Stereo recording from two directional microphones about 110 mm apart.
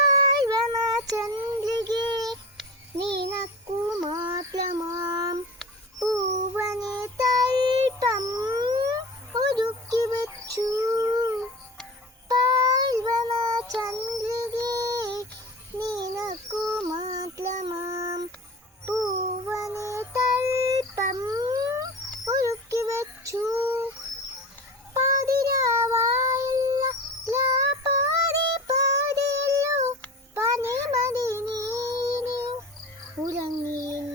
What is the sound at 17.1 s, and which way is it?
Child singing, 35° right (ahead or behind).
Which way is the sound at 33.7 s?
35° right (ahead or behind).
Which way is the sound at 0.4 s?
35° right (ahead or behind).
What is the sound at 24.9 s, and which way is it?
Child singing, 30° right (ahead or behind).